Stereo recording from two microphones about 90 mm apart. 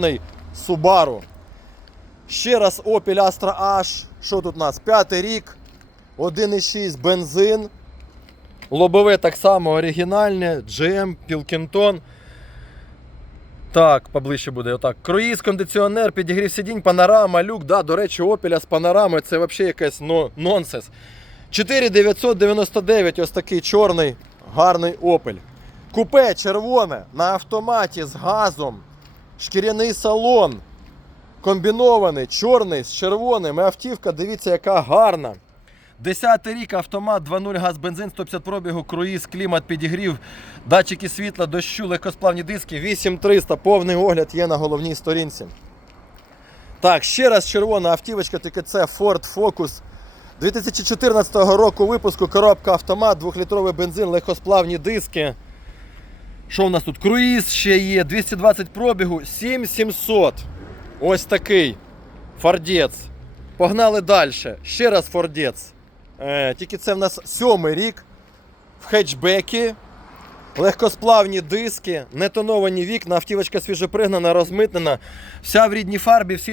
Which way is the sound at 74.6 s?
5° left (ahead or behind).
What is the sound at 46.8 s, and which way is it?
Speech, 30° right (ahead or behind).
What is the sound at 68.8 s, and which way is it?
Speech, 25° right (ahead or behind).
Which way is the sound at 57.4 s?
10° left (ahead or behind).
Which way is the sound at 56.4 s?
10° left (ahead or behind).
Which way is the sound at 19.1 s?
15° left (ahead or behind).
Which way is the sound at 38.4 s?
5° left (ahead or behind).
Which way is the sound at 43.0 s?
10° right (ahead or behind).